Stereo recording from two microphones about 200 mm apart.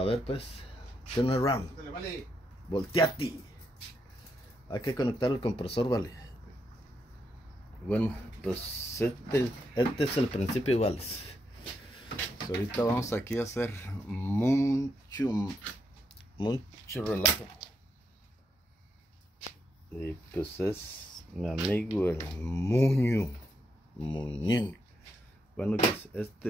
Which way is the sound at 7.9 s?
5° left (ahead or behind).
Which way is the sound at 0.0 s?
30° left (ahead or behind).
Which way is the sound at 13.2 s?
10° left (ahead or behind).